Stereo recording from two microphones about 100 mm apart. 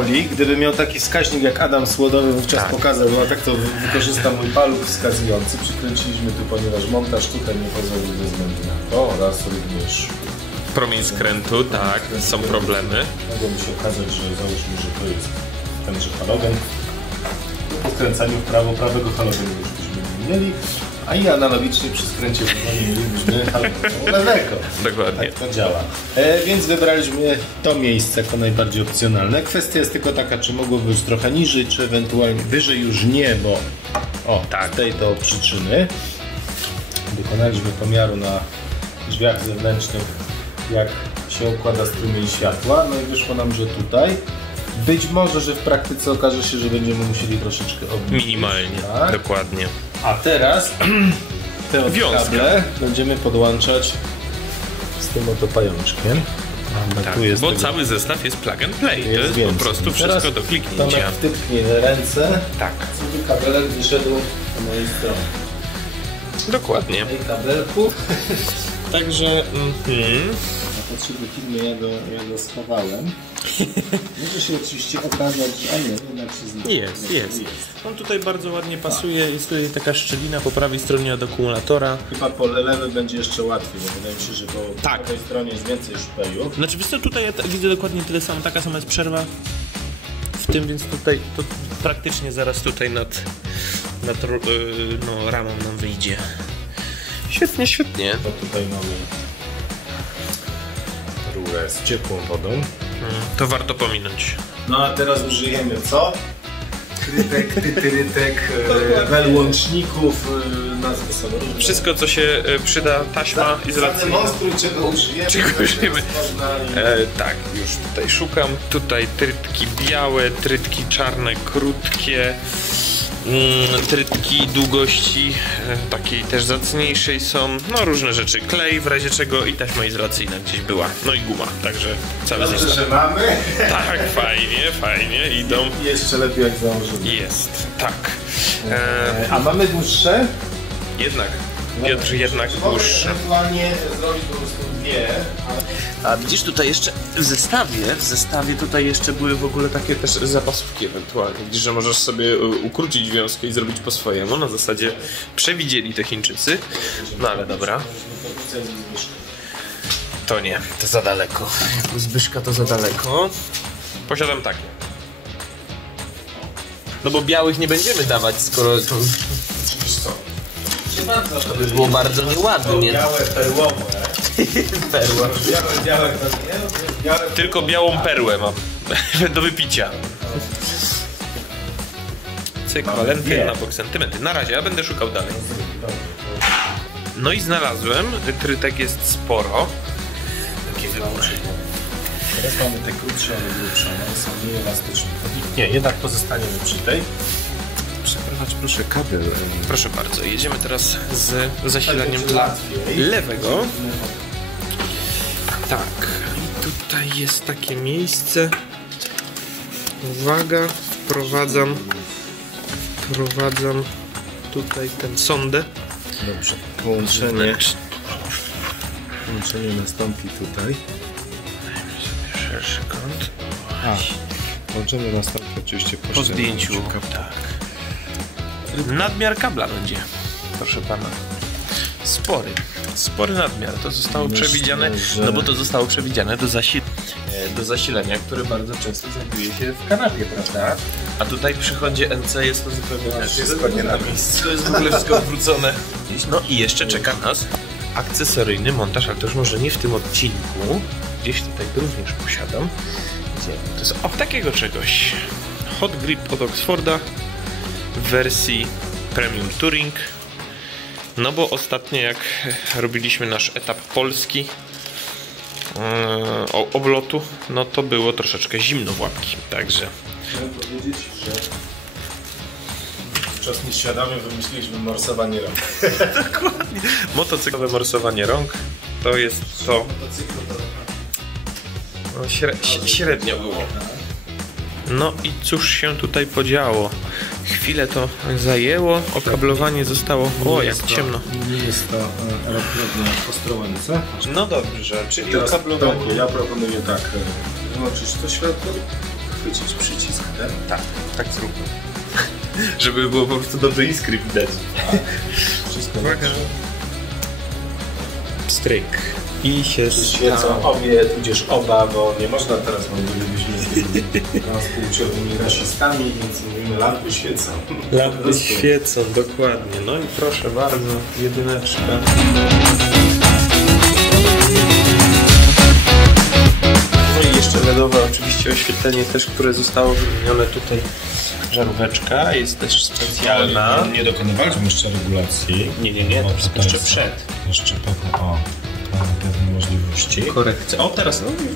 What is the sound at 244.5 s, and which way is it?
Speech, centre (ahead or behind).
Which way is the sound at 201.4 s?
50° left (ahead or behind).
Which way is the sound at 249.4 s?
30° left (ahead or behind).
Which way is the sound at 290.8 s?
5° right (ahead or behind).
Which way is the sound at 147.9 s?
35° left (ahead or behind).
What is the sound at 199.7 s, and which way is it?
Speech, 35° left (ahead or behind).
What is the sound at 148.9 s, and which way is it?
Speech, 20° left (ahead or behind).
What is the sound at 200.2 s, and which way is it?
Speech, 50° left (ahead or behind).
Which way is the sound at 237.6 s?
5° right (ahead or behind).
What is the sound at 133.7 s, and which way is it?
Speech, 5° right (ahead or behind).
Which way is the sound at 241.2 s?
5° right (ahead or behind).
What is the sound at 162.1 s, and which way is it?
Speech, 50° right (ahead or behind).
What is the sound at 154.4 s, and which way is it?
Speech, 25° left (ahead or behind).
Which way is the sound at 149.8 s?
40° left (ahead or behind).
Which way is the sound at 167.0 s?
15° right (ahead or behind).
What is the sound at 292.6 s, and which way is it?
Speech, 15° right (ahead or behind).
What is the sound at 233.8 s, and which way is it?
Speech, 35° left (ahead or behind).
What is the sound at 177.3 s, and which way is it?
Speech, centre (ahead or behind).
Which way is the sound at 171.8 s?
25° right (ahead or behind).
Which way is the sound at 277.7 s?
Centre (ahead or behind).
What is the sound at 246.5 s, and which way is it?
Speech, 5° right (ahead or behind).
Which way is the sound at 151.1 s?
50° left (ahead or behind).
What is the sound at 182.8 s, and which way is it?
Speech, 10° right (ahead or behind).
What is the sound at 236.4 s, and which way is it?
Speech, 15° left (ahead or behind).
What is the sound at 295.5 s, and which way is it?
Speech, 50° left (ahead or behind).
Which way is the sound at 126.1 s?
20° right (ahead or behind).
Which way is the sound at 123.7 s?
90° right.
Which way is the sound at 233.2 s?
60° left (ahead or behind).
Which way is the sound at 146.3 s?
65° right (ahead or behind).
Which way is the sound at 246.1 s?
25° right (ahead or behind).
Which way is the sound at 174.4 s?
25° right (ahead or behind).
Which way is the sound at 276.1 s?
35° left (ahead or behind).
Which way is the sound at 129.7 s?
30° right (ahead or behind).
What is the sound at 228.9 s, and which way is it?
Speech, 10° left (ahead or behind).